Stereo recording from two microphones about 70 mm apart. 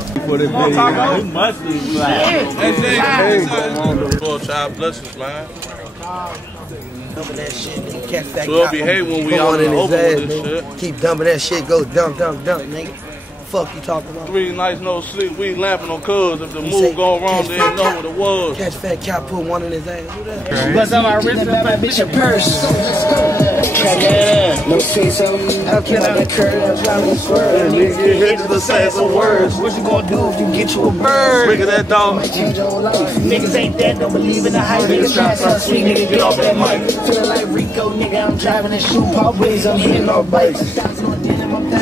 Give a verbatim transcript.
For the video. You must be black. That's it. Hey, Lord, child blessings, man. Dumping that shit, catch that so guy. Behave when we all in his ass, this shit. Keep dumping that shit, go dump, dump, dump, nigga. Fuck you talking about? Three nights no sleep, we lamping on cuz. If the move go wrong, they didn't know what it was. Catch fat cat, put one in his ass. Who that? What's up, my wrist? That bitch a purse. No say something. How can I curve? I'm trying to swerve. Nigga hit to the sense of words. What you gonna do if you get you a bird? Bring that dog. Might change your life. Niggas ain't that, don't believe in the hype. Niggas try to sweet, nigga, get off that mic. Feeling like Rico, nigga. I'm driving a shoe pop ways. I'm hitting off bikes.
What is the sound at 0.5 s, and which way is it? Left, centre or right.
Speech, left.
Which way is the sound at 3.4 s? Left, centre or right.
Centre.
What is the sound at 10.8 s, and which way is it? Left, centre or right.
Speech, centre.